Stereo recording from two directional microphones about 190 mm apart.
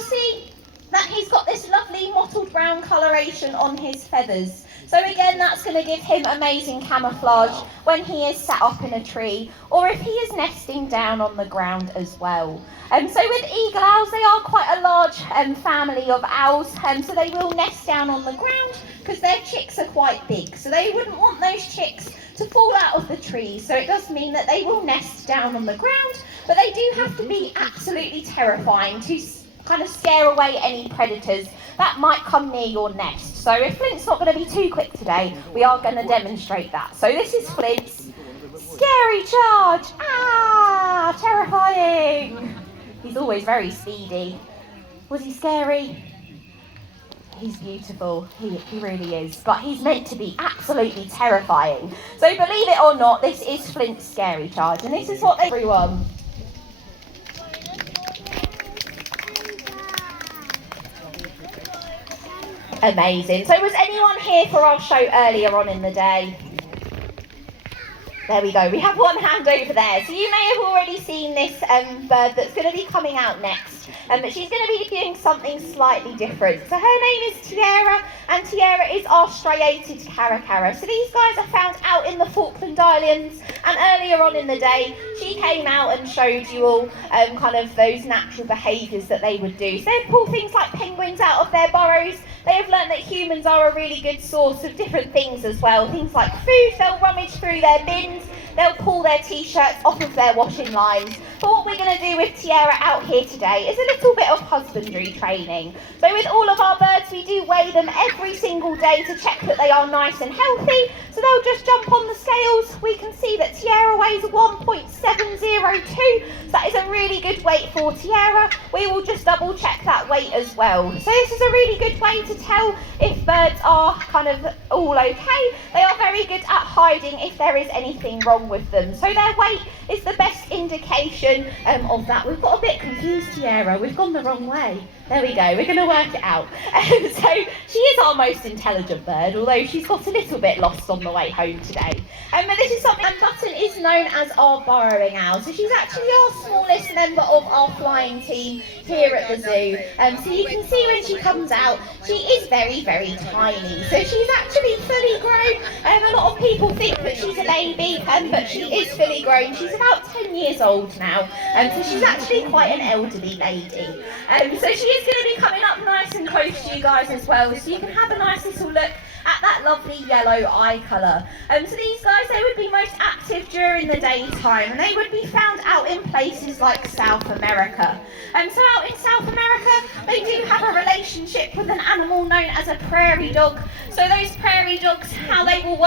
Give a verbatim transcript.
See that he's got this lovely mottled brown coloration on his feathers. So again, that's going to give him amazing camouflage when he is sat up in a tree, or if he is nesting down on the ground as well. Um, so with eagle owls, they are quite a large um, family of owls, um, so they will nest down on the ground because their chicks are quite big. So they wouldn't want those chicks to fall out of the trees. So it does mean that they will nest down on the ground, but they do have to be absolutely terrifying to kind of scare away any predators that might come near your nest. So if Flint's not going to be too quick today, we are going to demonstrate that. So this is Flint's scary charge. Ah, terrifying. He's always very speedy. Was he scary? He's beautiful, he, he really is, but he's meant to be absolutely terrifying. So believe it or not, this is Flint's scary charge, and this is what everyone... Amazing. So was anyone here for our show earlier on in the day? There we go. We have one hand over there. So you may have already seen this um, bird that's going to be coming out next. Um, but she's going to be doing something slightly different. So her name is Tiara, and Tiara is our striated caracara. So these guys are found out in the Falkland Islands, and earlier on in the day she came out and showed you all um, kind of those natural behaviours that they would do. So they pull things like penguins out of their burrows. They have learned that humans are a really good source of different things as well. Things like food, they'll rummage through their bins, they'll pull their t-shirts off of their washing lines. But what we're going to do with Tiara out here today is a little bit of husbandry training. So with all of our birds, we do weigh them every single day to check that they are nice and healthy. So they'll just jump on the scales. We can see that Tiara weighs one point seven zero two. So that is a really good weight for Tiara. We will just double check that weight as well. So this is a really good way to tell if birds are kind of all okay. They are very good at hiding if there is anything wrong with them. So their weight is the best indication um, of that. We've got a bit confused, Tiara. We've gone the wrong way. There we go. We're going to work it out. Um, so she is our most intelligent bird, although she's got a little bit lost on the way home today. Um, but this is something, and Button is known as our burrowing owl. So she's actually our smallest member of our flying team here at the zoo. Um, so you can see when she comes out, she is very, very tiny. So she's actually fully grown. Um, a lot of people think that she's a baby, um, but she is fully grown. She's about ten years old now. Um, so she's actually quite an elderly lady. Um, so she is going to be coming up nice and close to you guys as well, so you can have a nice little look at that lovely yellow eye colour. Um, so these guys, they would be most active during the daytime, and they would be found out in places like South America. Um, so out in South America, they do have a relationship with an animal known as a prairie dog. So those prairie dogs, how they will work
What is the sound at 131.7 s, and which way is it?
A woman's voice, 50° left (ahead or behind).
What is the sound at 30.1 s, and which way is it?
A child's voice, 25° left (ahead or behind).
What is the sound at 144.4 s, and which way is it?
A child's voice, 55° left (ahead or behind).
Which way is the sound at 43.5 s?
10° left (ahead or behind).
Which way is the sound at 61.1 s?
65° left (ahead or behind).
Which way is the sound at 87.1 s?
35° left (ahead or behind).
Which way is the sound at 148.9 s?
70° left (ahead or behind).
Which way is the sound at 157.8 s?
50° left (ahead or behind).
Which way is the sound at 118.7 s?
25° left (ahead or behind).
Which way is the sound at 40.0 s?
10° left (ahead or behind).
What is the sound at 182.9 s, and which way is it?
A woman's voice, 65° left (ahead or behind).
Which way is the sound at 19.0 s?
50° left (ahead or behind).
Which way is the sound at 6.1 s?
25° left (ahead or behind).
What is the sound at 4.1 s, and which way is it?
A woman's voice, 55° left (ahead or behind).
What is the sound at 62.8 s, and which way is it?
A woman's voice, 40° left (ahead or behind).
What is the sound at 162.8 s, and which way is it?
A woman's voice, 70° left (ahead or behind).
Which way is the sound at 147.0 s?
55° left (ahead or behind).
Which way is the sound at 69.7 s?
35° left (ahead or behind).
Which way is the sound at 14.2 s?
15° left (ahead or behind).